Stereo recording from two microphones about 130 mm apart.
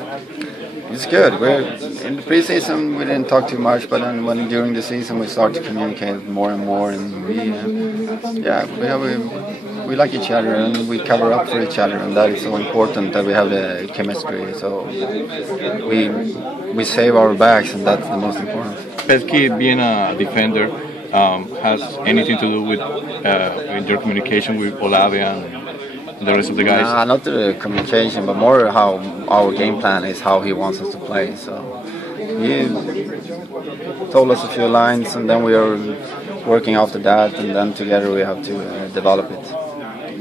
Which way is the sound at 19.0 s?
90° left.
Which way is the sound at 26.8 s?
10° left (ahead or behind).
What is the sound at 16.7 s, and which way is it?
A man's voice, 10° left (ahead or behind).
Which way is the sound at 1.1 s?
5° left (ahead or behind).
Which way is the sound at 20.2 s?
90° left.